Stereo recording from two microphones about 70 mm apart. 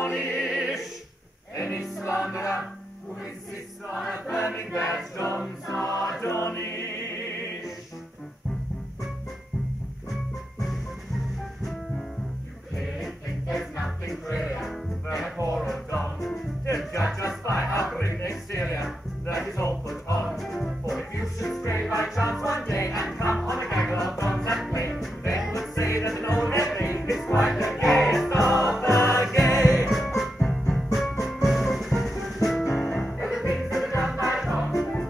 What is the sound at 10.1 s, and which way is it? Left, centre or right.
Music, centre.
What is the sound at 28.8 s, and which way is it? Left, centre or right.
Music, left.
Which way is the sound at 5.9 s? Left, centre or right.
Left.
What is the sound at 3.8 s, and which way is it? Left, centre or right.
Choir, centre.